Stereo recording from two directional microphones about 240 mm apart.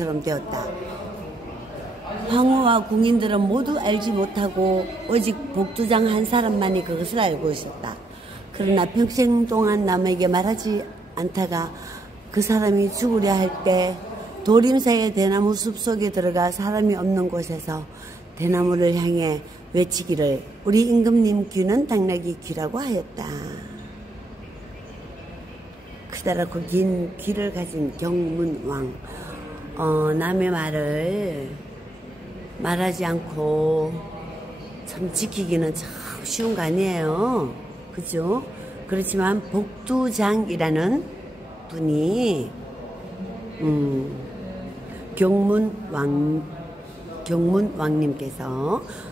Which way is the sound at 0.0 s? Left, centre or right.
Centre.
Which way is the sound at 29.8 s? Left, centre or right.
Centre.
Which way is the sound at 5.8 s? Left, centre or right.
Right.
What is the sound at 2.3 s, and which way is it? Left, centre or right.
A woman's voice, right.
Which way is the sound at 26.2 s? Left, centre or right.
Centre.